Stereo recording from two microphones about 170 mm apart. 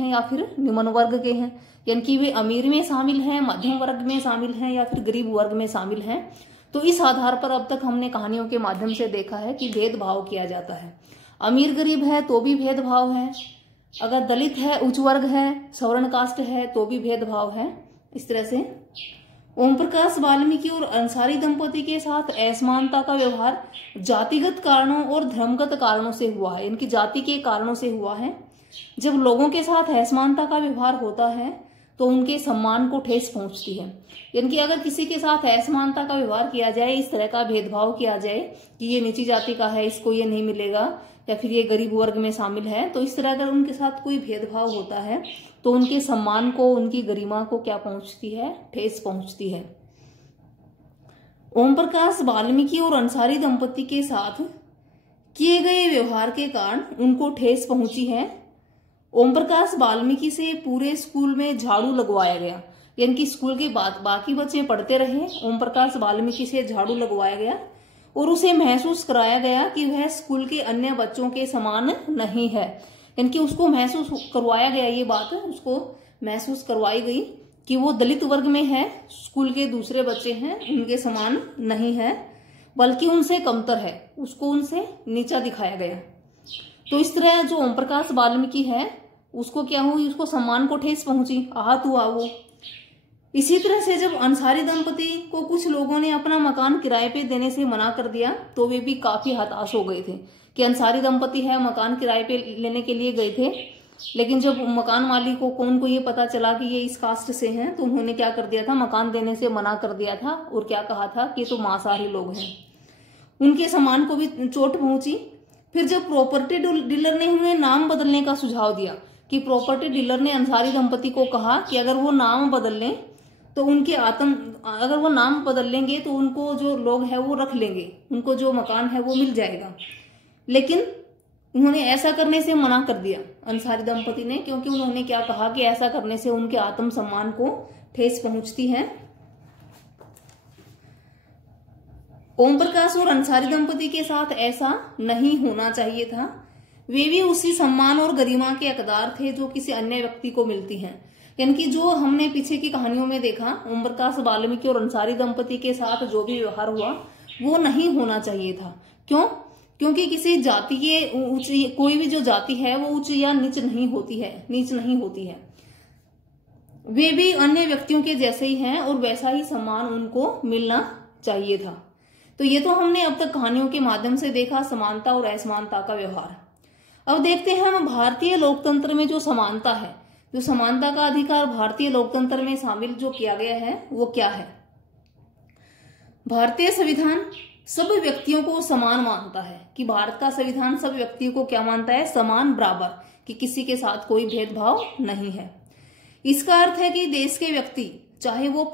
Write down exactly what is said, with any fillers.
या फिर निम्न वर्ग के हैं, यानी कि वे अमीर में शामिल हैं, मध्यम वर्ग में शामिल हैं या फिर गरीब वर्ग में शामिल हैं। तो इस आधार पर अब तक हमने कहानियों के माध्यम से देखा है कि भेदभाव किया जाता है। अमीर गरीब है तो भी भेदभाव है, अगर दलित है, उच्च वर्ग है, सवर्ण कास्ट है तो भी भेदभाव है। इस तरह से ओम प्रकाश वाल्मीकि और अंसारी दंपति के साथ असमानता का व्यवहार जातिगत कारणों और धर्मगत कारणों से हुआ है, इनकी जाति के कारणों से हुआ है। जब लोगों के साथ असमानता का व्यवहार होता है तो उनके सम्मान को ठेस पहुंचती है, यानी कि अगर किसी के साथ असमानता का व्यवहार किया जाए, इस तरह का भेदभाव किया जाए कि ये नीची जाति का है, इसको ये नहीं मिलेगा, या फिर ये गरीब वर्ग में शामिल है, तो इस तरह अगर उनके साथ कोई भेदभाव होता है तो उनके सम्मान को, उनकी गरिमा को क्या पहुंचती है, ठेस पहुंचती है। ओम प्रकाश वाल्मीकि और अंसारी दंपति के साथ किए गए व्यवहार के कारण उनको ठेस पहुंची है। ओम प्रकाश वाल्मीकि से पूरे स्कूल में झाड़ू लगवाया गया, यानी कि स्कूल के बाद बाकी बच्चे पढ़ते रहे, ओम प्रकाश वाल्मीकि से झाड़ू लगवाया गया और उसे महसूस कराया गया कि वह स्कूल के अन्य बच्चों के समान नहीं है, यानी कि उसको महसूस करवाया गया, ये बात उसको महसूस करवाई गई कि वो दलित वर्ग में है, स्कूल के दूसरे बच्चे हैं उनके समान नहीं है, बल्कि उनसे कमतर है, उसको उनसे नीचा दिखाया गया। तो इस तरह जो ओम प्रकाश वाल्मीकि है उसको क्या हुई, उसको सम्मान को ठेस पहुंची, आहत हुआ वो। इसी तरह से जब अंसारी दंपति को कुछ लोगों ने अपना मकान किराए पे देने से मना कर दिया तो वे भी काफी हताश हो गए थे कि अंसारी दंपति है, मकान किराए पे लेने के लिए गए थे, लेकिन जब मकान मालिक को कौन को ये पता चला कि ये इस कास्ट से हैं तो उन्होंने क्या कर दिया था, मकान देने से मना कर दिया था और क्या कहा था कि तो मांसाहारी लोग हैं। उनके सम्मान को भी चोट पहुंची। फिर जब प्रॉपर्टी डीलर ने उन्हें नाम बदलने का सुझाव दिया कि प्रॉपर्टी डीलर ने अंसारी दंपति को कहा कि अगर वो नाम बदल लें तो उनके आत्म अगर वो नाम बदल लेंगे तो उनको जो लोग हैं वो रख लेंगे, उनको जो मकान है वो मिल जाएगा। लेकिन उन्होंने ऐसा करने से मना कर दिया अंसारी दंपति ने, क्योंकि उन्होंने क्या कहा कि ऐसा करने से उनके आत्म सम्मान को ठेस पहुंचती है। ओम प्रकाश और अंसारी दंपति के साथ ऐसा नहीं होना चाहिए था। वे भी उसी सम्मान और गरिमा के हकदार थे जो किसी अन्य व्यक्ति को मिलती हैं। यानी कि जो हमने पीछे की कहानियों में देखा, ओम प्रकाश वाल्मीकि और अंसारी दंपति के साथ जो भी व्यवहार हुआ वो नहीं होना चाहिए था। क्यों? क्योंकि किसी जाति के उच्च, कोई भी जो जाति है वो उच्च या नीच नहीं होती है, नीच नहीं होती है। वे भी अन्य व्यक्तियों के जैसे ही हैं और वैसा ही सम्मान उनको मिलना चाहिए था। तो ये तो हमने अब तक कहानियों के माध्यम से देखा समानता और असमानता का व्यवहार। अब देखते हैं हम भारतीय लोकतंत्र में जो समानता है, जो समानता का अधिकार भारतीय लोकतंत्र में शामिल जो किया गया है वो क्या है। भारतीय संविधान सब व्यक्तियों को समान मानता है कि भारत का संविधान सब व्यक्तियों को क्या मानता है, समान, बराबर, कि किसी के साथ कोई भेदभाव नहीं है। इसका अर्थ है कि देश के व्यक्ति चाहे वो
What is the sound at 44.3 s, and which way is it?
A woman's voice, 50° left (ahead or behind).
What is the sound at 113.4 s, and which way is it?
A woman's voice, 40° left (ahead or behind).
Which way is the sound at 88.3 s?
30° left (ahead or behind).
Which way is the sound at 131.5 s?
50° left (ahead or behind).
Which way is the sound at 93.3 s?
40° left (ahead or behind).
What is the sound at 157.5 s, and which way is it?
A woman's voice, 50° left (ahead or behind).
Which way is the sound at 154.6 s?
35° left (ahead or behind).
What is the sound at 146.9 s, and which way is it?
A woman's voice, 40° left (ahead or behind).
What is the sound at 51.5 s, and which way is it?
A woman's voice, 40° left (ahead or behind).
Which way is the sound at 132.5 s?
35° left (ahead or behind).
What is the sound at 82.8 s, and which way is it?
A woman's voice, 35° left (ahead or behind).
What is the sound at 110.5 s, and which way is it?
Speech, 35° left (ahead or behind).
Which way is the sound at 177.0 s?
45° left (ahead or behind).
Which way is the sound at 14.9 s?
20° left (ahead or behind).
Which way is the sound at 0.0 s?
30° left (ahead or behind).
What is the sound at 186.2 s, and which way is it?
A woman's voice, 55° left (ahead or behind).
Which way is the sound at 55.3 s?
45° left (ahead or behind).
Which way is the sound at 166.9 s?
50° left (ahead or behind).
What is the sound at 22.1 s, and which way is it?
A woman's voice, 35° left (ahead or behind).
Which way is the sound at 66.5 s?
45° left (ahead or behind).